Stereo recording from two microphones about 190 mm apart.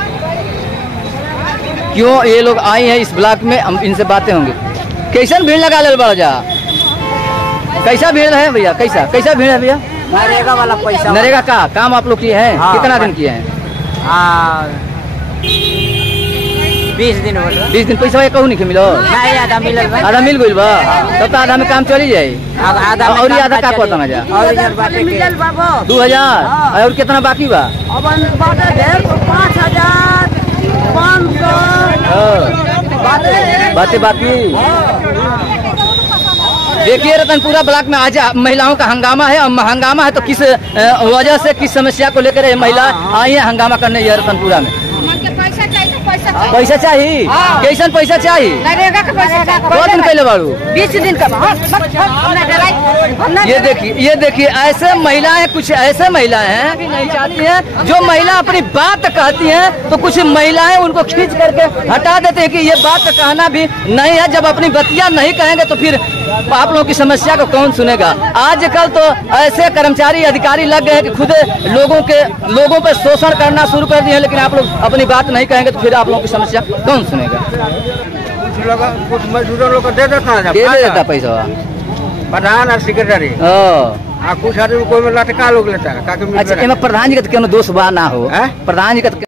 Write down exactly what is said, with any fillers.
क्यों ये लोग आए हैं इस ब्लॉक में, हम इनसे बातें होंगे। कैसन भीड़ लगा ले बड़ा जा, कैसा भीड़ है भैया, कैसा कैसा भीड़ है भैया? नरेगा वाला पैसा, नरेगा का काम आप लोग किए हैं? हाँ, कितना दिन किए हैं? बीस दिन हो गए। बीस दिन पैसा कहूँ नहीं मिलो? नहीं, आधा मिल आधा मिल गई बा, तब तो आधा में काम चली जाये। आधा और आधा का पता ना जा दो हजार और कितना बाकी बा? पाँच हजार पाँच सौ बातें बाकी। देखिए रतनपुरा ब्लॉक में आज महिलाओं का हंगामा है, और हंगामा है तो किस वजह से, किस समस्या को लेकर महिला आई है हंगामा करने ये रतनपुरा में? पैसा चाहिए। कैसन पैसा चाहिए? नरेगा का पैसा। दो दिन पहले बाड़ू बीस दिन का। ये देखिए ये देखिए ऐसे महिलाएं, कुछ ऐसे महिलाएं हैं कि नहीं चाहती हैं, जो महिला अपनी बात कहती हैं तो कुछ महिलाएं उनको खींच करके हटा देते हैं कि ये बात कहना भी नहीं है। जब अपनी बतिया नहीं कहेंगे तो फिर आप लोगों की समस्या को कौन सुनेगा? आजकल तो ऐसे कर्मचारी अधिकारी लग गए हैं कि खुद लोगों के लोगों पर शोषण करना शुरू कर दिए हैं, लेकिन आप लोग अपनी बात नहीं कहेंगे तो फिर आप लोगों की समस्या कौन सुनेगा? कुछ लोग कुछ मजदूरों लोग दे देता है, दे देता पैसा प्रधान और सेक्रेटरी, कुछ आदमी कोई में लटका लोग लेता है। अच्छा, प्रधान जी का क्यों दोष बा ना हो? प्रधान जी का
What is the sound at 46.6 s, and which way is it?
A man's voice, 10° right (ahead or behind).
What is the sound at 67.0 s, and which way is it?
A man's voice, 5° right (ahead or behind).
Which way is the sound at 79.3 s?
Centre (ahead or behind).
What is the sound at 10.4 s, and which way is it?
Speech, 15° left (ahead or behind).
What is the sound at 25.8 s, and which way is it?
Speech, 10° right (ahead or behind).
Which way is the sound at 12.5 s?
10° left (ahead or behind).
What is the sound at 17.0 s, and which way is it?
A man's voice, centre (ahead or behind).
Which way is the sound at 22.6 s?
Centre (ahead or behind).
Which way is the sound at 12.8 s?
5° right (ahead or behind).